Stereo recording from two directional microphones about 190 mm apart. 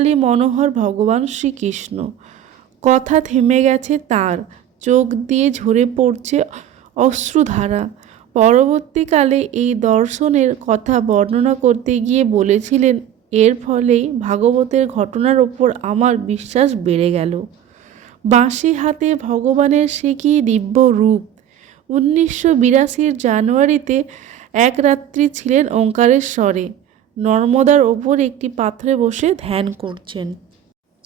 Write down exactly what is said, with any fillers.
মনোহর ভগবান শ্রীকৃষ্ণ। কথা থেমে গেছে তার, চোখ দিয়ে ঝরে পড়ছে অশ্রুধারা। পরবর্তীকালে এই দর্শনের কথা বর্ণনা করতে গিয়ে বলেছিলেন, এর ফলেই ভাগবতের ঘটনার ওপর আমার বিশ্বাস বেড়ে গেল। বাঁশি হাতে ভগবানের সে কি দিব্য রূপ! উনিশশো বিরাশির জানুয়ারিতে এক রাত্রি ছিলেন ওঙ্কারেশ্বরে, নর্মদার ওপর একটি পাথরে বসে ধ্যান করছেন।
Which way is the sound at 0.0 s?
35° right (ahead or behind).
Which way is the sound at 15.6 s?
40° right (ahead or behind).